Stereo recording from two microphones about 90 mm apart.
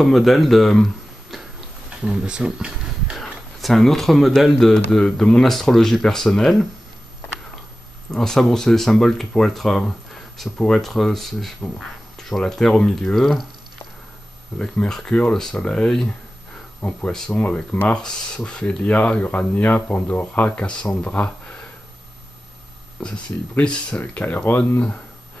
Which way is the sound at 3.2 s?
Centre (ahead or behind).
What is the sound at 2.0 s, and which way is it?
Speech, 10° right (ahead or behind).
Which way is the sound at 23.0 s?
10° left (ahead or behind).